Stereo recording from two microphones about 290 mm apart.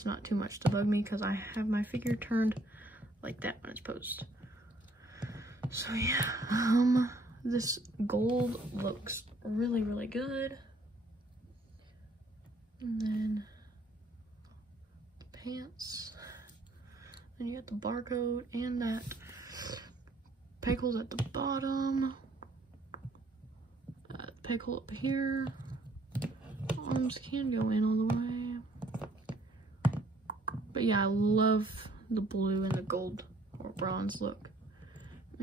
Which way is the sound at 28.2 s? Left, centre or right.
Centre.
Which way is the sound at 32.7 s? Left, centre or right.
Centre.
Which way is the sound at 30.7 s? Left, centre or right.
Centre.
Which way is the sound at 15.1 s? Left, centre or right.
Centre.